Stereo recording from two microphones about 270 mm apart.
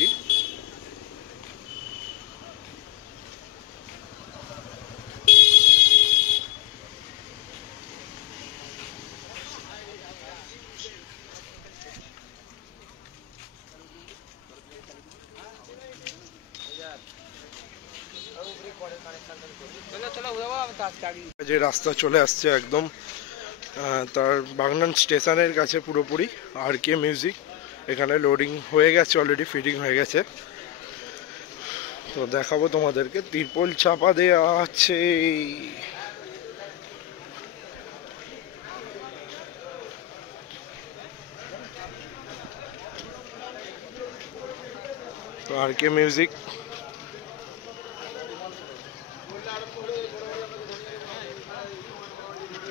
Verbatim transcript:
যে রাস্তা চলে আসছে একদম তার বাগনান স্টেশনের কাছে পুরোপুরি আর কে মিউজিক এখানে লোডিং হয়ে গেছে অলরেডি ফিটিং হয়ে গেছে তো দেখাবো তোমাদেরকে তিরপল চাপা দেয়া আছে তো আর কে মিউজিক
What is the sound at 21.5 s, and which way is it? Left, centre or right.
A man's voice, centre.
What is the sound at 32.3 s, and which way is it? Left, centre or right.
A man's voice, left.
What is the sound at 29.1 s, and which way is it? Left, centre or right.
A man's voice, centre.